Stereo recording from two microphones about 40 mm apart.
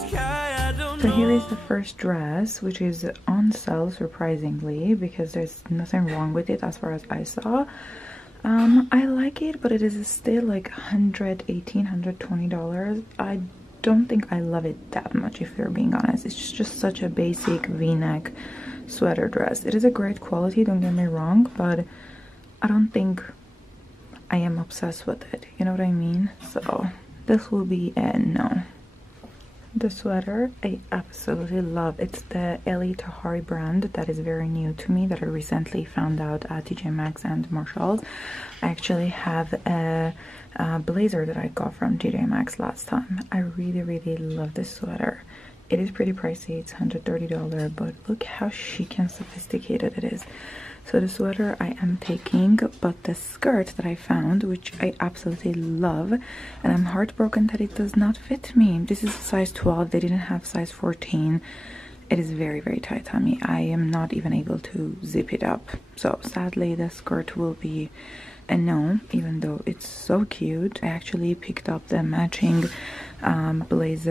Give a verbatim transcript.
So here is the first dress, which is on sale surprisingly, because there's nothing wrong with it as far as I saw. Um, I like it, but it is still like one hundred eighteen, one hundred twenty dollars. I don't think I love it that much, if you're being honest. It's just such a basic v-neck sweater dress. It is a great quality, don't get me wrong, but I don't think I am obsessed with it. You know what I mean? So this will be a no. The sweater I absolutely love. It's the Elie Tahari brand that is very new to me, that I recently found out at T J Maxx and Marshalls. I actually have a, a blazer that I got from T J Maxx last time. I really really love this sweater. It is pretty pricey, it's one hundred thirty dollars, but look how chic and sophisticated it is. So the sweater I am taking, but the skirt that I found, which I absolutely love, and I'm heartbroken that it does not fit me. This is a size twelve, they didn't have size fourteen. It is very very tight on me. I am not even able to zip it up. So sadly the skirt will be a no, even though it's so cute. I actually picked up the matching um, blazer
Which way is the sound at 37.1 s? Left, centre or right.
Centre.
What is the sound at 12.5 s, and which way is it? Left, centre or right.
A woman's voice, centre.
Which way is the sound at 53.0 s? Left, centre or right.
Centre.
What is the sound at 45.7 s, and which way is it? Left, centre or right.
Speech, left.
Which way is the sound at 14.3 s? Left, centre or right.
Centre.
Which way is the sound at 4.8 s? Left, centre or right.
Left.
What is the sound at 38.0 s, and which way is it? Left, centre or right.
Speech, centre.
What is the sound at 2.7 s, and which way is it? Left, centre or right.
A woman's voice, centre.